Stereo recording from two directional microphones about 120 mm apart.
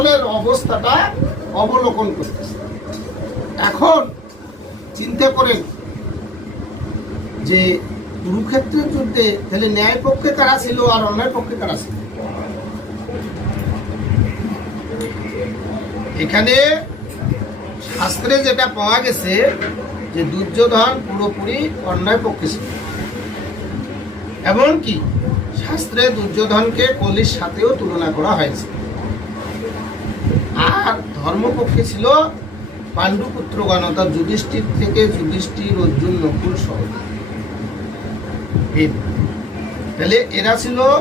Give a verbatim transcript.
অবস্থাটা অবলোকন করতেছে। এখন চিন্তা করেন যে কুরুক্ষেত্রের যুদ্ধে তাহলে ন্যায় পক্ষে কারা ছিল আর অন্যায় পক্ষে কারা ছিল? এখানে শাস্ত্রে যেটা পাওয়া গেছে যে দুর্যোধন পুরোপুরি অন্যায় পক্ষে ছিল, এমনকি শাস্ত্রে দুর্যোধনকে কলির সাথেও তুলনা করা হয়েছে। আর ধর্মপক্ষে ছিল পাণ্ডুপুত্রগণ, অর্থাৎ যুধিষ্ঠির থেকে যুধিষ্ঠির, অর্জুন, নকুল সহ। তাহলে এরা ছিল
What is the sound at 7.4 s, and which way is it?
Speech, 30° left (ahead or behind).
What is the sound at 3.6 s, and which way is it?
Speech, 30° left (ahead or behind).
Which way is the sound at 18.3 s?
5° left (ahead or behind).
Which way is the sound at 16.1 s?
5° left (ahead or behind).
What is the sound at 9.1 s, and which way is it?
Speech, 25° left (ahead or behind).